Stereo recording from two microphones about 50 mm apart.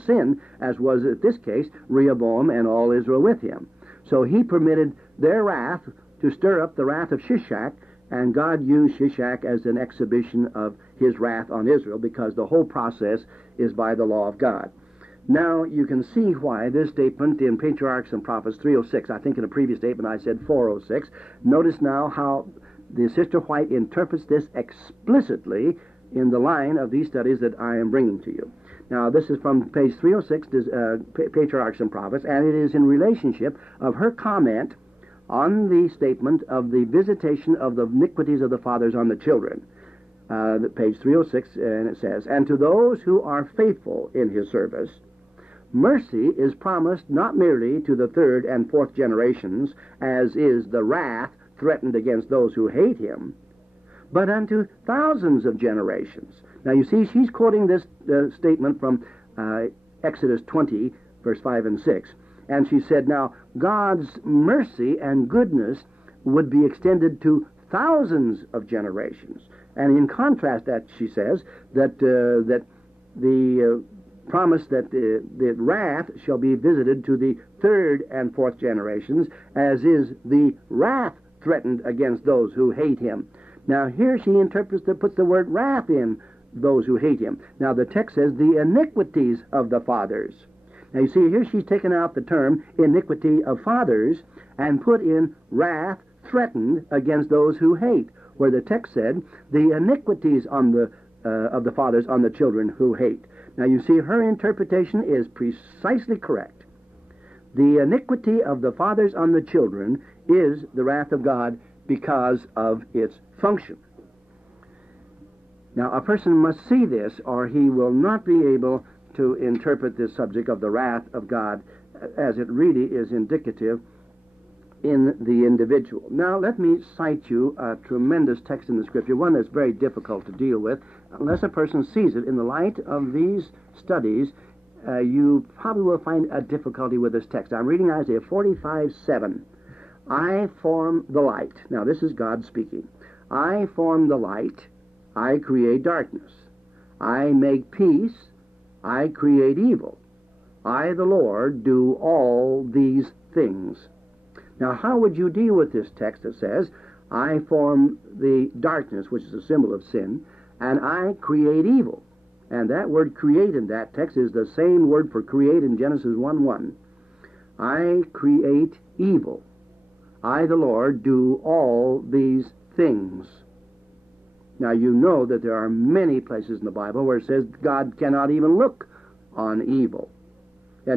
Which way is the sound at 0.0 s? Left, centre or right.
Right.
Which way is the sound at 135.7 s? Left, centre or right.
Right.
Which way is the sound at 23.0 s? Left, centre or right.
Right.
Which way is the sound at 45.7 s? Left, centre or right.
Right.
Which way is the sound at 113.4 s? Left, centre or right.
Right.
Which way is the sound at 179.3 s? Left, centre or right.
Centre.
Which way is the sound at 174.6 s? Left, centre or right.
Centre.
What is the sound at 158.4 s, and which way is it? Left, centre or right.
Speech, right.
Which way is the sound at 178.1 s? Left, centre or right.
Right.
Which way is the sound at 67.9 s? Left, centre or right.
Right.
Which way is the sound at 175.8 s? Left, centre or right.
Centre.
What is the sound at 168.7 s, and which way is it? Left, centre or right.
Speech, centre.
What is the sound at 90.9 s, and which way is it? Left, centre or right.
Speech, right.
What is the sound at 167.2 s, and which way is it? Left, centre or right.
Speech, right.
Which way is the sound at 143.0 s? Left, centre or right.
Right.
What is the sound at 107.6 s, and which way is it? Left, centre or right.
Speech, right.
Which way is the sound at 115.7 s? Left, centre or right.
Right.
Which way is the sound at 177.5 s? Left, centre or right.
Right.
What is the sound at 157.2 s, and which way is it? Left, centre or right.
Speech, right.